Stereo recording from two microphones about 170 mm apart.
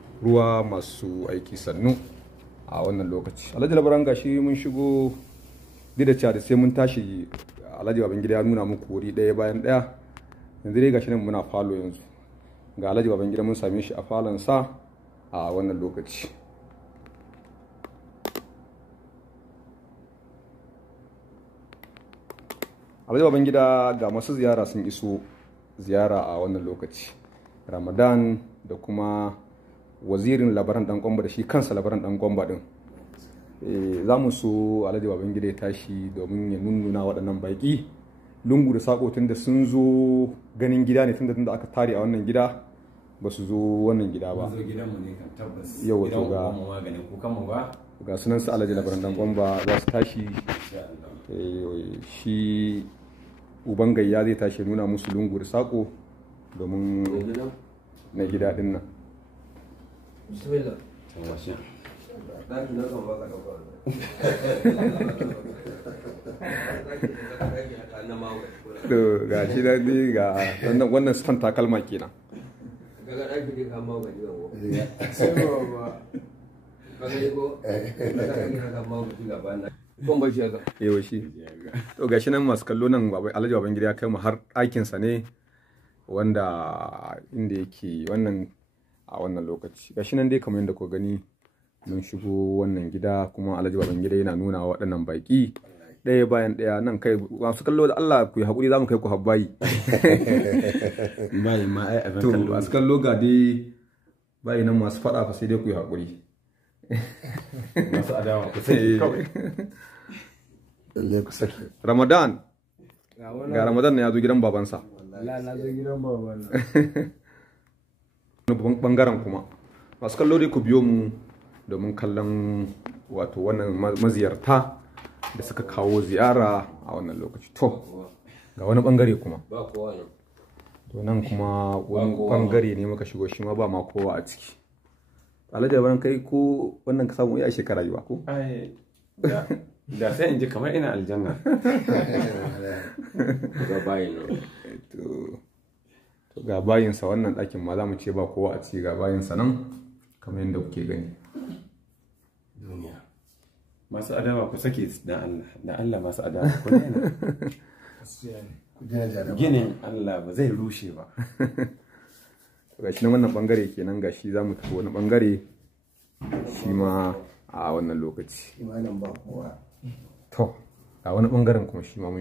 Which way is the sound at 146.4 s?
Centre (ahead or behind).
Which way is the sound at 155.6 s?
50° left (ahead or behind).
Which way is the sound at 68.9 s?
10° left (ahead or behind).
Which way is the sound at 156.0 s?
30° left (ahead or behind).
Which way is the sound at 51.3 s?
10° left (ahead or behind).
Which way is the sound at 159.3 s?
30° left (ahead or behind).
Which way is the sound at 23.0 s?
5° left (ahead or behind).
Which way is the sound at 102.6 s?
25° right (ahead or behind).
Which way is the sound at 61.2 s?
45° left (ahead or behind).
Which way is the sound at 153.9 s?
85° left.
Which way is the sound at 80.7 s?
10° left (ahead or behind).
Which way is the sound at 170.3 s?
15° left (ahead or behind).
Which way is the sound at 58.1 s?
15° left (ahead or behind).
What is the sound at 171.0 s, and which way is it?
Speech, 15° left (ahead or behind).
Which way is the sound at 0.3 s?
Centre (ahead or behind).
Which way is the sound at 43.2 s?
10° left (ahead or behind).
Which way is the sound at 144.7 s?
5° left (ahead or behind).